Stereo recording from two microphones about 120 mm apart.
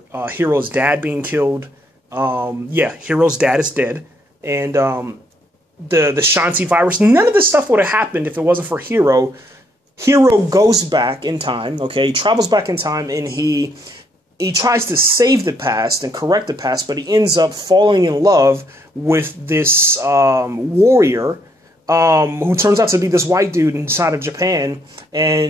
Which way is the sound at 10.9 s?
40° right (ahead or behind).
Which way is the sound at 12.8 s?
30° right (ahead or behind).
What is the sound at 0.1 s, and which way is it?
Speech, 20° right (ahead or behind).